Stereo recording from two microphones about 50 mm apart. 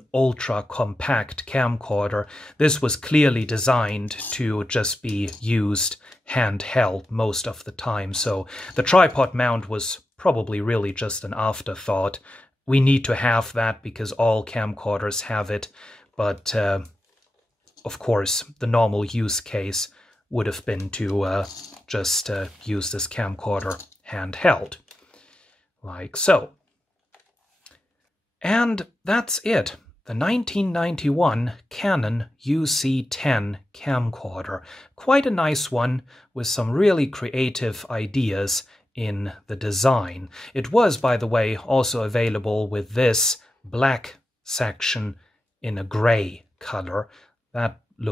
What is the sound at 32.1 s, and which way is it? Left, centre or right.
Speech, centre.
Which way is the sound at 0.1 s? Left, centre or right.
Centre.